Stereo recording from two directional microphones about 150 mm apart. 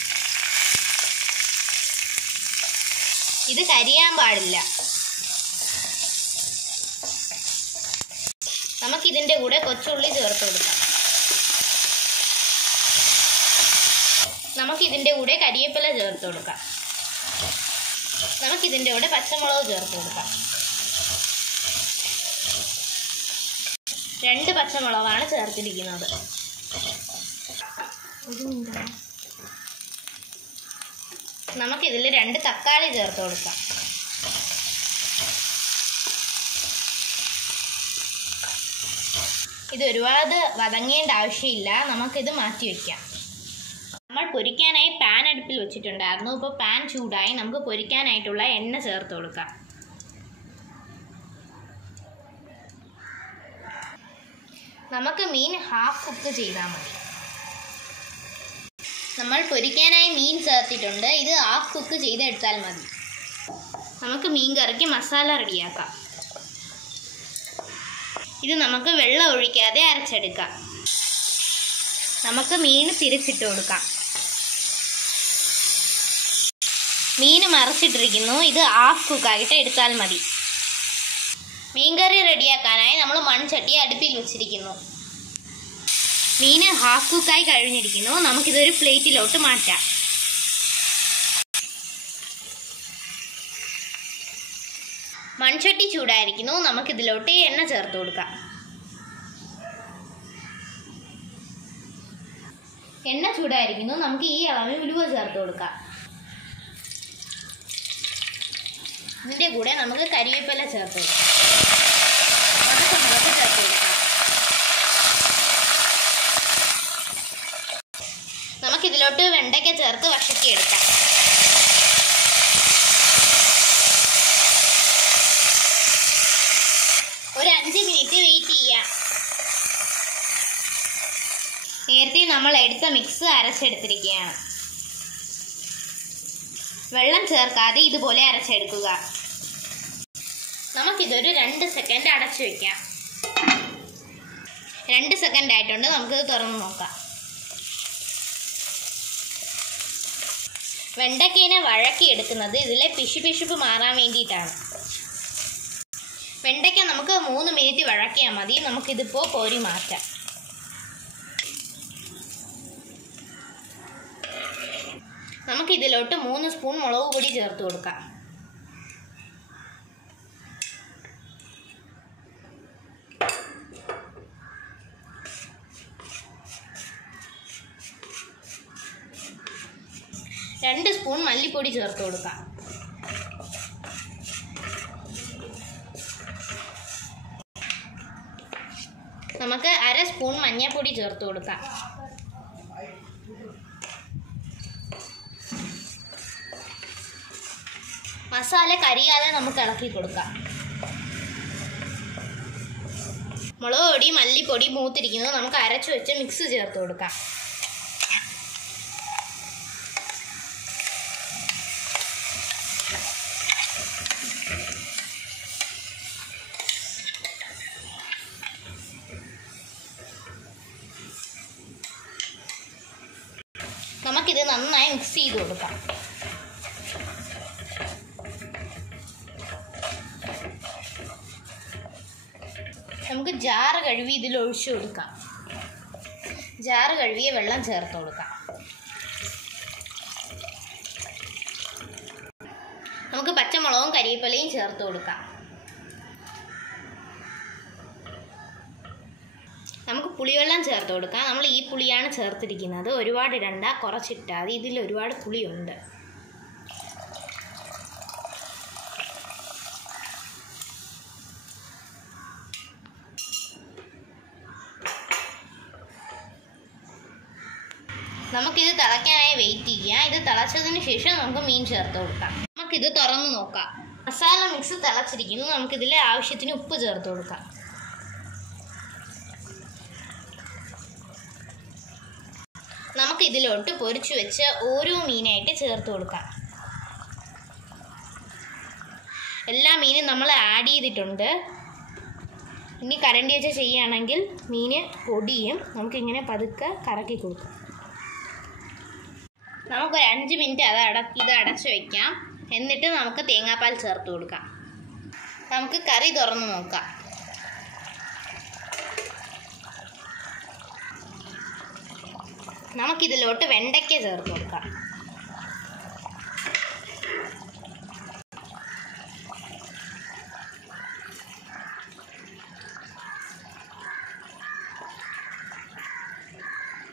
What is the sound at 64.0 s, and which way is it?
A woman's voice, 50° left (ahead or behind).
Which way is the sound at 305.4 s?
55° left (ahead or behind).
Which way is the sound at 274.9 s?
65° left (ahead or behind).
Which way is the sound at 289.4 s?
65° left (ahead or behind).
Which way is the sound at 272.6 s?
65° left (ahead or behind).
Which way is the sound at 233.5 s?
90° left.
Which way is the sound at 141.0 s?
90° left.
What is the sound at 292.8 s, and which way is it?
A woman's voice, 65° left (ahead or behind).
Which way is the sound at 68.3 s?
50° left (ahead or behind).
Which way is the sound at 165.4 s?
80° left.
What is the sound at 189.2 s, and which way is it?
A woman's voice, 75° left (ahead or behind).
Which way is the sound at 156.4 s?
65° left (ahead or behind).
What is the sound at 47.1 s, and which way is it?
A woman's voice, 55° left (ahead or behind).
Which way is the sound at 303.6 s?
55° left (ahead or behind).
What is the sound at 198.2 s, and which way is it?
A woman's voice, 90° left.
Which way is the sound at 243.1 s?
90° left.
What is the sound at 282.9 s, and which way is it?
A woman's voice, 65° left (ahead or behind).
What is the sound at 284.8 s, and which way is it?
A woman's voice, 90° left.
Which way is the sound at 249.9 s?
90° left.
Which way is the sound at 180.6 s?
90° left.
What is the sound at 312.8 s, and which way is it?
A woman's voice, 85° left.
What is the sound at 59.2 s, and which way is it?
A woman's voice, 45° left (ahead or behind).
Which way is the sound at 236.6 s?
90° left.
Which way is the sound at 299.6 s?
45° left (ahead or behind).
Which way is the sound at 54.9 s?
80° left.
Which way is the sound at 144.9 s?
60° left (ahead or behind).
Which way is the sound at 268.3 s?
90° left.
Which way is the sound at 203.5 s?
65° left (ahead or behind).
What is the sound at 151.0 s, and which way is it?
A woman's voice, 80° left.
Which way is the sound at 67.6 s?
20° left (ahead or behind).